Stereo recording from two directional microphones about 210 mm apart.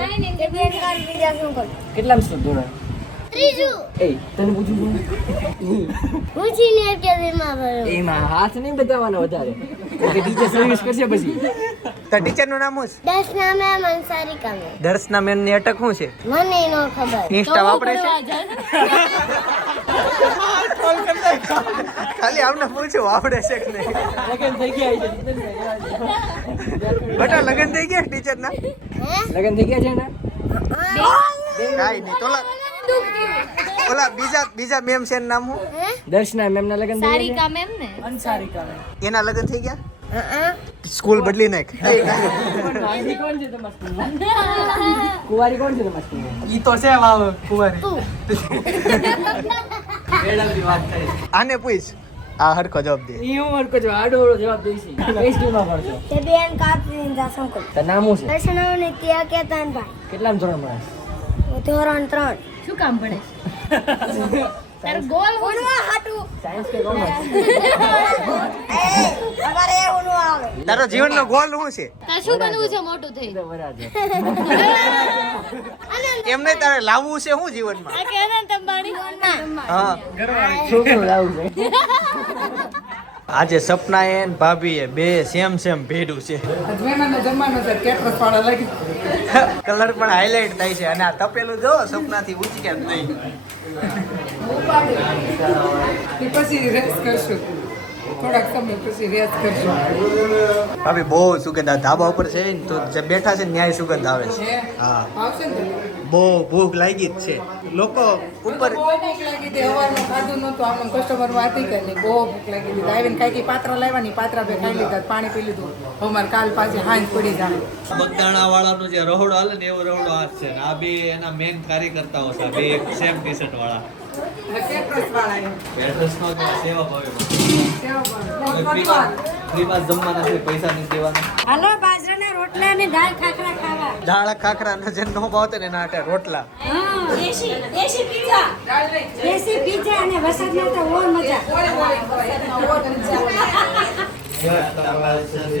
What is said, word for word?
કેટલામ store ધોરણ? ત્રીજું. એ તને પૂછું હું સિનિયર કેજીમાં ભણ્યો. એમાં હાથ નહીં બતાવવાનો વધારે. ઓકે ટીચર સર્વિસ કરશે પછી. તો ટીચર નું નામ શું? Darshana ma'am અંસારિકા ma'am. Darshana ma'am ની અટક શું છે? મને નો ખબર. ઇન્સ્ટા વાપરે છે? ખાલી આમને પૂછું આવડે છે કે નહીં. લગન થઈ ગયા છે બટા? લગન થઈ ગયા ટીચર ના? લગન થઈ ગયા છે ને? કાઈ નહીં. તોલા ઓલા બીજા બીજા મેમ છે નામ શું? દર્શના મેમ ના લગન થઈ ગયા? સારિકા મેમ ને? અંસારિકા મેમ. એના લગન થઈ ગયા? સ્કૂલ બદલી નાખ. કુંવારી કોણ છે તમારા સ્કૂલમાં? કુંવારી કોણ છે તમારા સ્કૂલમાં? ઈ તો છે વાવ કુંવારી. મેડમની વાત કરી. આને પૂછ. આ હરખો જવાબ દે. ઈ હું હરખો જવાબ આડોળો જવાબ દઈશ. કઈ સ્કૂલમાં ભણશો? તે બેન કાપીન જાસંકલ. તારું નામ શું છે? દર્શનાને ત્યાં કેતનભાઈ. કેટલામ ધોરણ ભણે? ધોરણ ત્રણ. શું કામ ભણે? તારું ગોલ હોણવા હાટુ સાયન્સ કે કોમર્સ? એ અમારે હોણો આવે. તારો જીવનનો ગોલ શું છે? તારે શું બનવું છે મોટું થઈ? બરાબર. એમને તારે લાવવું છે શું જીવનમાં? આ કે ને તમારી હા છોકરો લાવવું છે. આજે સપના એ ને ભાભી એ બે સેમ સેમ ભેડું છે. અજવાના જમવાનો છે કેટરસ વાળા લાગી. કલર પણ હાઇલાઇટ થાય છે અને આ તપેલું જો સપનાથી ઊંચી કેમ નહીં. પછી રેસ કરશું થોડાક સમય પછી રેસ કરશું. ભાભી બહુ સુગંધ ધાબા ઉપર છે ને તો જે બેઠા છે ન્યાય સુગંધ આવે છે. હા આવશે ને. બહુ ભૂખ લાગી જ છે. લોકો ઉપર બહુ ભૂખ લાગી હતી. હવારમાં ખાધું નહોતું. આમ કસ્ટમર વાતી કે નહીં બહુ ભૂખ લાગી હતી. આવીને કાંઈ પાત્રા લાવવાની પાત્રા બે ખાઈ લીધા પાણી પી લીધું. અમારે કાલ પાછી હાંજ પડી જાય. બગદાણા વાળાનું જે રહોડો હાલે ને એવો રહોડો હાથ છે ને આ બે એના મેન કાર્યકર્તાઓ છે. બે સેમ ટી શર્ટ વાળા. કેટરસ વાળા કેટરસ નો સેવા ભાવે ફ્રીમાં જમવાના છે પૈસા નહીં દેવાના. હાલો બાજરાના રોટલા અને દાળ ખાખરા ખાવા. દાળ ખાખરા નજર નો ભાવતે ને ના રોટલા. હા દેશી દેશી પીઝા દેશી પીઝા અને વરસાદમાં તો ઓર મજા.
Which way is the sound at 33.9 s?
15° left (ahead or behind).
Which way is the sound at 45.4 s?
10° left (ahead or behind).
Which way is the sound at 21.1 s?
Centre (ahead or behind).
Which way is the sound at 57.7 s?
35° left (ahead or behind).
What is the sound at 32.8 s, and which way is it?
Speech, 50° left (ahead or behind).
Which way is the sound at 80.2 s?
50° left (ahead or behind).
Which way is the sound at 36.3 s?
45° left (ahead or behind).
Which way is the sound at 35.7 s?
30° left (ahead or behind).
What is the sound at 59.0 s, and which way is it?
Speech, centre (ahead or behind).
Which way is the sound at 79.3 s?
5° left (ahead or behind).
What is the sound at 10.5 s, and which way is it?
Speech, 25° left (ahead or behind).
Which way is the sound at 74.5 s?
30° left (ahead or behind).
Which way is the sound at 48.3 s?
10° right (ahead or behind).